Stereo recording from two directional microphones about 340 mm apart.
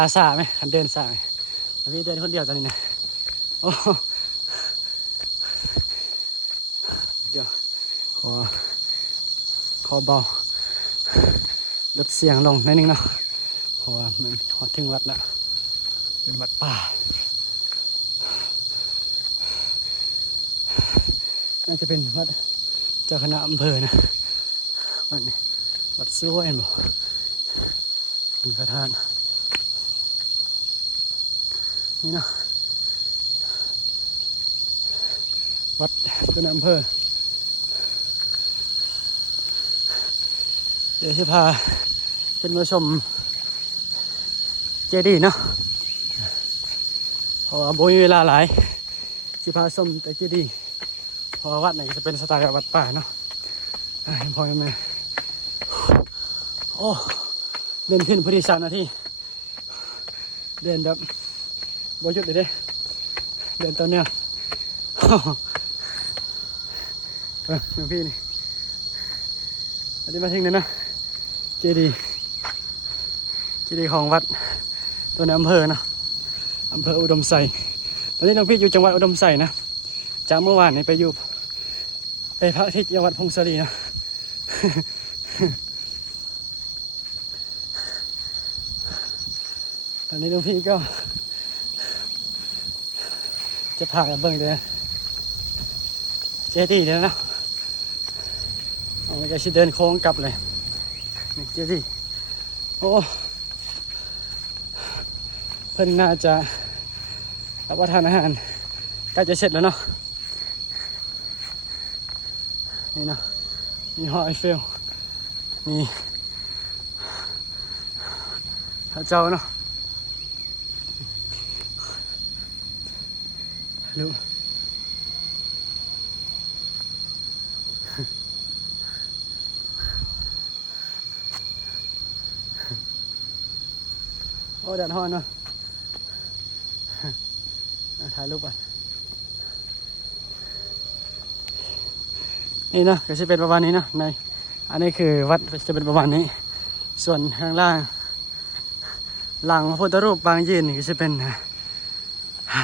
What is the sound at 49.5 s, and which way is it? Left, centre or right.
Speech, right.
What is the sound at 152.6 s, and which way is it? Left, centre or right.
Speech, centre.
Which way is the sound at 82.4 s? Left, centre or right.
Right.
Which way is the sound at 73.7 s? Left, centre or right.
Centre.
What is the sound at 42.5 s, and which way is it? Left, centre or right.
Speech, centre.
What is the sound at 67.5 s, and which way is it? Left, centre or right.
Speech, centre.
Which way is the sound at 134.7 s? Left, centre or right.
Centre.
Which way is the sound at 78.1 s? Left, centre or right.
Right.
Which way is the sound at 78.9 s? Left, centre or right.
Right.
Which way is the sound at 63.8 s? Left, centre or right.
Right.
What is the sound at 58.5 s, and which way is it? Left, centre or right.
Cricket, centre.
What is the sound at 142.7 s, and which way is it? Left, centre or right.
Speech, centre.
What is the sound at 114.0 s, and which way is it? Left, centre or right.
Speech, centre.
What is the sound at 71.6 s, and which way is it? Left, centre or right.
Speech, right.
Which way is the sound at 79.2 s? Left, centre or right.
Right.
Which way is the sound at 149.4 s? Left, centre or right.
Centre.